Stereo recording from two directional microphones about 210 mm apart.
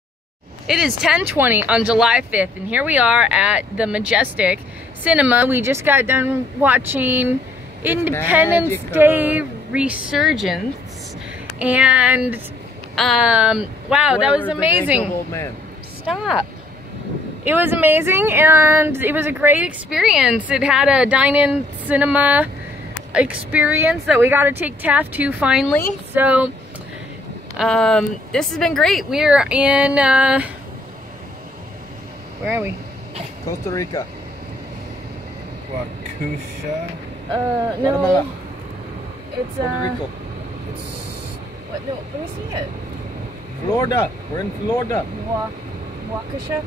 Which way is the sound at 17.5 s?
10° right (ahead or behind).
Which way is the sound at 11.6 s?
5° right (ahead or behind).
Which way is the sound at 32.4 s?
10° right (ahead or behind).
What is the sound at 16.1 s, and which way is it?
Speech, 5° right (ahead or behind).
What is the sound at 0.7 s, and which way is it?
Speech, 5° right (ahead or behind).